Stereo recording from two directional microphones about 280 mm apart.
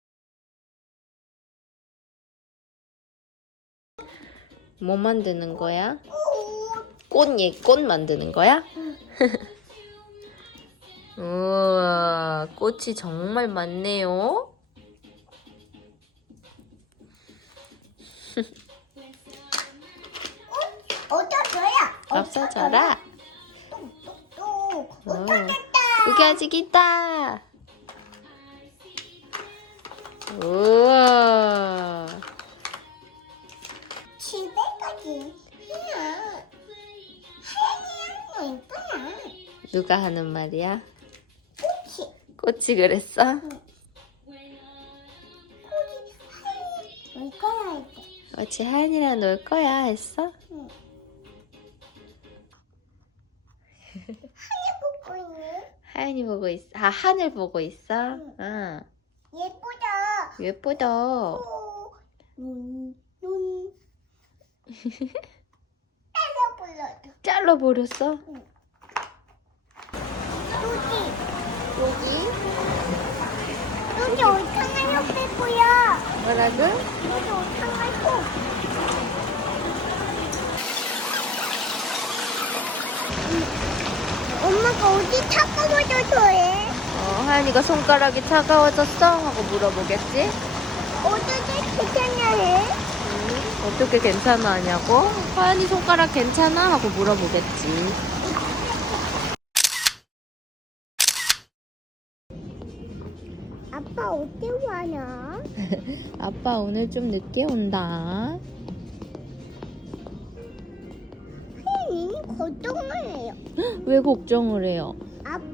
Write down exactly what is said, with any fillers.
뭐 만드는 거야? 꽃, 예, 꽃 만드는 거야? 우와, 꽃이 정말 많네요. 없어 줘라. 여기 아직 있다. 우와. 집에 가지. 하얀이 이쁘냐? 누가 하는 말이야? 꽃이. 꽃이 그랬어? 응. 꽃이 하얀이 놀 거야 이제. 어찌 하얀이랑 놀 거야 했어? 응. 하얀이 보고 있네. 하얀이 보고 있어. 아, 하늘 보고 있어? 응. 응. 예쁘다. 예쁘다. 오, 눈, 눈. 잘라버렸어. 잘라버렸어? 응. 여기. 여기? 여기 올탕을 옆에 보여. 뭐라고? 여기 올탕을 꼭. 엄마가 어디 차가워져서 해? 어, 하연이가 손가락이 차가워졌어? 하고 물어보겠지? 어떻게 괜찮냐 해? 응, 어떻게 괜찮아 하냐고? 하연이 손가락 괜찮아? 하고 물어보겠지. 아빠 어때 와냐? 아빠 오늘 좀 늦게 온다. 하연이는 걱정을 해요. 왜 걱정을 해요? 아빠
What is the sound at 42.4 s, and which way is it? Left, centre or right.
A woman's voice, centre.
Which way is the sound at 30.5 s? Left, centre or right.
Centre.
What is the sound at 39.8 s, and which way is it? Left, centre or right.
A woman's voice, left.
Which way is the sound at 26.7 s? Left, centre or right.
Left.